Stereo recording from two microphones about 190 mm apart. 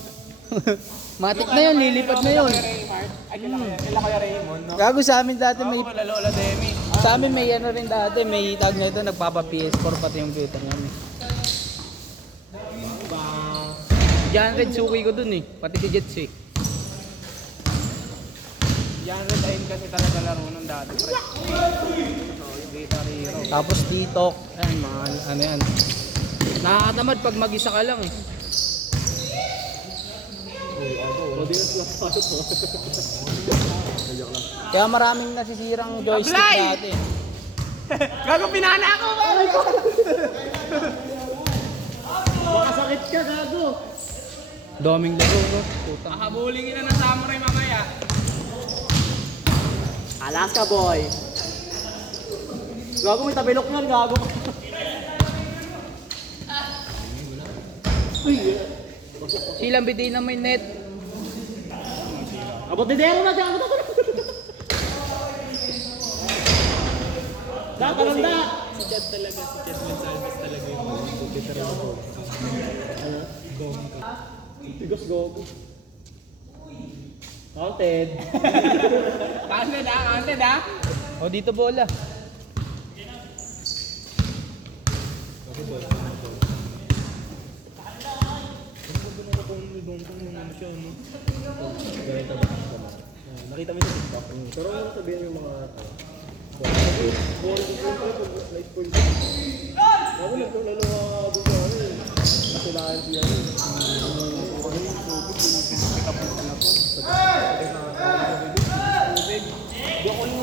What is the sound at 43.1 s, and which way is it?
Speech, 45° right (ahead or behind).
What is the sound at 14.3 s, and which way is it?
Speech, 50° right (ahead or behind).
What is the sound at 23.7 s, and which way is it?
Speech, 15° left (ahead or behind).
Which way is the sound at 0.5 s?
15° right (ahead or behind).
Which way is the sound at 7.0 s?
30° left (ahead or behind).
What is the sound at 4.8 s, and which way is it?
Speech, 15° left (ahead or behind).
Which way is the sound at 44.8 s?
40° right (ahead or behind).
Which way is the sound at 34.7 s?
25° left (ahead or behind).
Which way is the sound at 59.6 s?
55° right (ahead or behind).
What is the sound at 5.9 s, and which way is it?
Speech, centre (ahead or behind).